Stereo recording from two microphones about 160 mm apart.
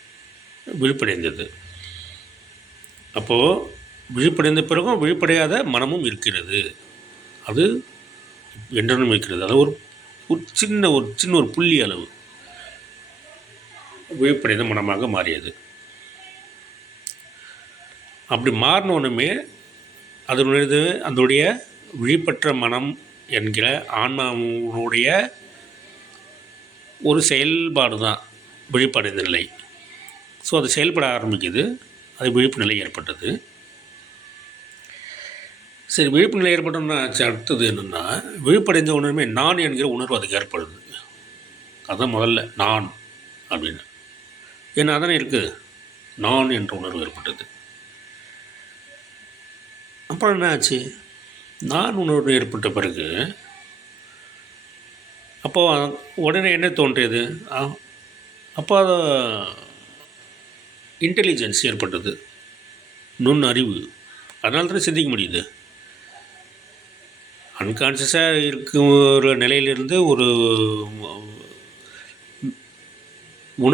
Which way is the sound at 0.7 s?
5° right (ahead or behind).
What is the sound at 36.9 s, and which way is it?
A man's voice, 5° left (ahead or behind).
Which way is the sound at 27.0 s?
Centre (ahead or behind).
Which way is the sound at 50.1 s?
25° right (ahead or behind).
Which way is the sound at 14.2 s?
Centre (ahead or behind).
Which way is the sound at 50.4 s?
15° right (ahead or behind).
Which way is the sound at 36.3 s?
Centre (ahead or behind).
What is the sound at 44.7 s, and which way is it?
A man's voice, centre (ahead or behind).